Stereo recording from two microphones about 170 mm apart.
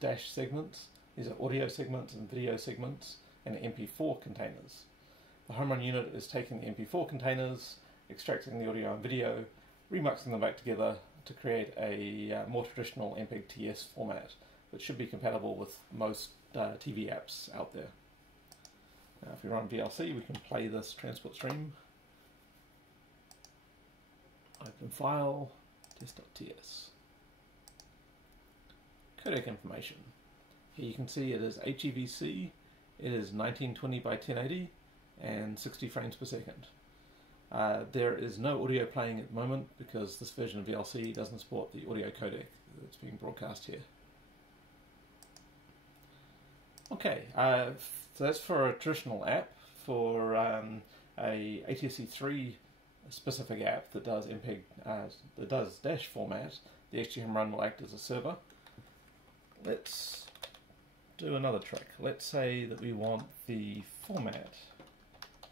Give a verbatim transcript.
dash segments. These are audio segments and video segments and M P four containers. The home run unit is taking the M P four containers, extracting the audio and video, remuxing them back together to create a uh, more traditional M P E G T S format, which should be compatible with most uh, T V apps out there. Now, if we run V L C, we can play this transport stream. Open file, test.ts. Codec information. Here you can see it is H E V C, it is nineteen twenty by ten eighty, and sixty frames per second. Uh, there is no audio playing at the moment because this version of V L C doesn't support the audio codec that's being broadcast here. Okay, uh, so that's for a traditional app. For um, a A T S C three specific app that does M P E G, uh, that does dash format, the H D Home Run will act as a server. Let's do another trick. Let's say that we want the format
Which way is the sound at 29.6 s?
35° right (ahead or behind).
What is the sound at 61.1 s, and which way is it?
Speech, 55° right (ahead or behind).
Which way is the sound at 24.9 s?
35° right (ahead or behind).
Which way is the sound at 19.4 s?
35° right (ahead or behind).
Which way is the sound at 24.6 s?
35° right (ahead or behind).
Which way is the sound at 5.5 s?
30° right (ahead or behind).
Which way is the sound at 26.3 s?
35° right (ahead or behind).